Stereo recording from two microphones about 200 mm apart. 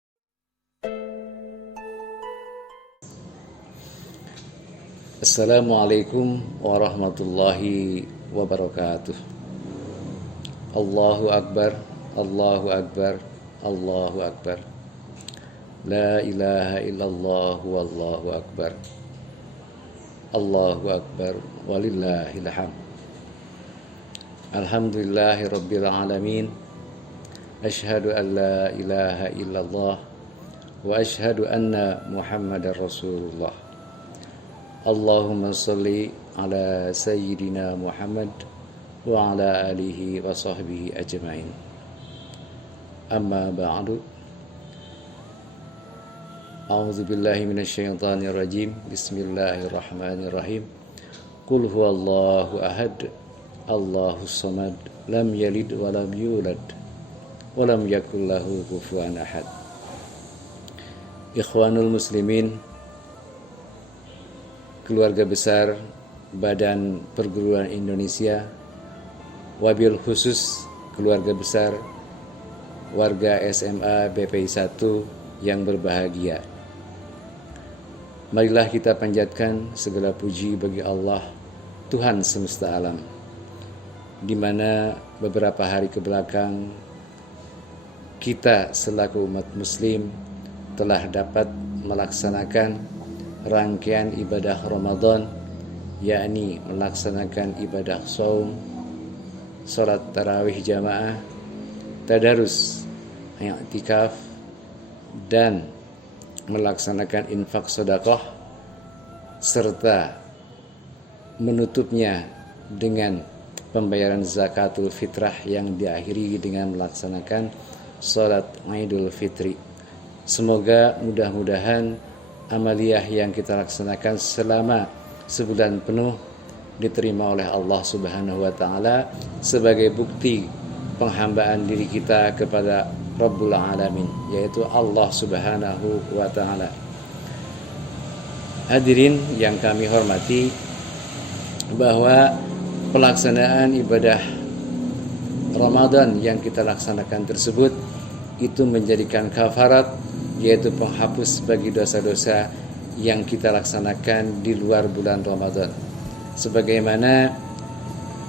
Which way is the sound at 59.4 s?
45° left (ahead or behind).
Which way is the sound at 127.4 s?
90° left.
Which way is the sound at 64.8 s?
40° left (ahead or behind).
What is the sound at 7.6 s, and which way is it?
A man's voice, 40° left (ahead or behind).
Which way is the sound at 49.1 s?
40° left (ahead or behind).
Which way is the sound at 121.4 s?
90° left.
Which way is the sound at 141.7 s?
45° left (ahead or behind).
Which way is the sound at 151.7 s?
90° left.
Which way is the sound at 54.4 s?
40° left (ahead or behind).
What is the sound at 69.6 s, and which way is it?
A man's voice, 40° left (ahead or behind).